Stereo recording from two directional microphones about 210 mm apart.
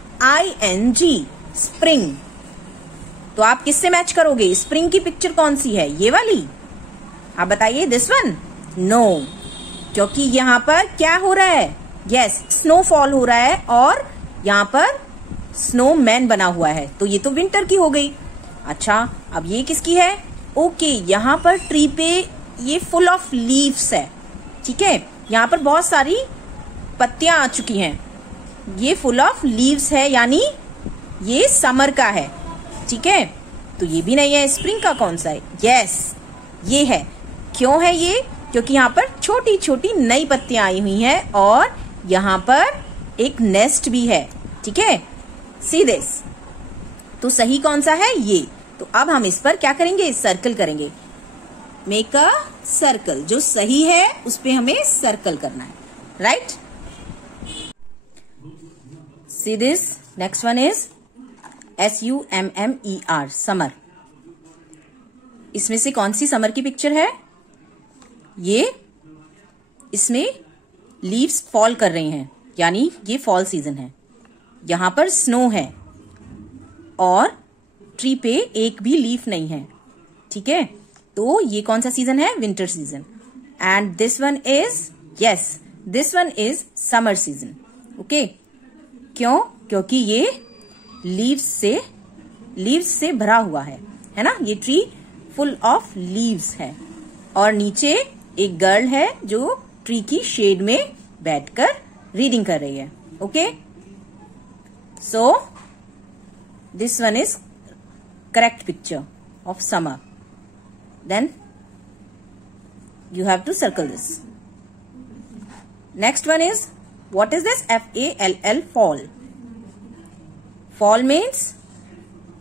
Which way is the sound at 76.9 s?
5° left (ahead or behind).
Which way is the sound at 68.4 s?
Centre (ahead or behind).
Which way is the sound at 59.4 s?
10° left (ahead or behind).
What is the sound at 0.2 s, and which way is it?
A woman's voice, 10° left (ahead or behind).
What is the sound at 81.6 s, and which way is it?
A woman's voice, 5° left (ahead or behind).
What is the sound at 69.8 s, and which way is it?
A woman's voice, centre (ahead or behind).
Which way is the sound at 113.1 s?
10° left (ahead or behind).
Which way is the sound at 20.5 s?
5° left (ahead or behind).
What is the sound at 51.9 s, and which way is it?
A woman's voice, 30° left (ahead or behind).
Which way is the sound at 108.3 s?
10° left (ahead or behind).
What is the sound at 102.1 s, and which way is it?
A woman's voice, 10° left (ahead or behind).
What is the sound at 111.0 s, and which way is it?
Speech, 10° left (ahead or behind).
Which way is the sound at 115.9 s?
10° left (ahead or behind).